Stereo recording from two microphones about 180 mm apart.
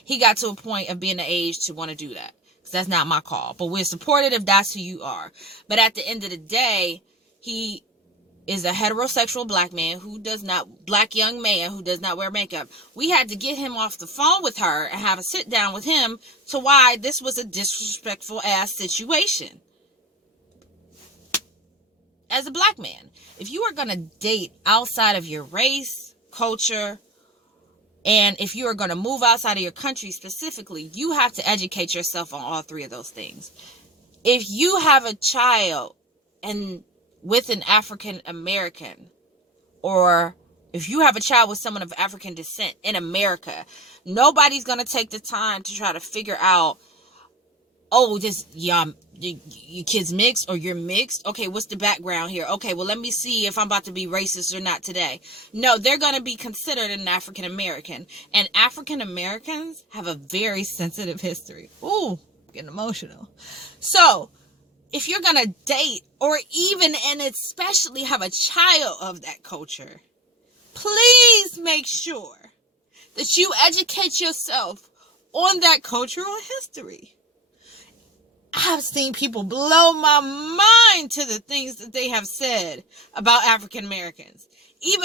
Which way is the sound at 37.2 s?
35° left (ahead or behind).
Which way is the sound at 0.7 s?
35° left (ahead or behind).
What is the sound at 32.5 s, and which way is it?
A woman's voice, 40° left (ahead or behind).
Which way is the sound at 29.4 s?
40° left (ahead or behind).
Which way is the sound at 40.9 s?
35° left (ahead or behind).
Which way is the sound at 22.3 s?
35° left (ahead or behind).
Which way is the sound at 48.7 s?
40° left (ahead or behind).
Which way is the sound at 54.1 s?
40° left (ahead or behind).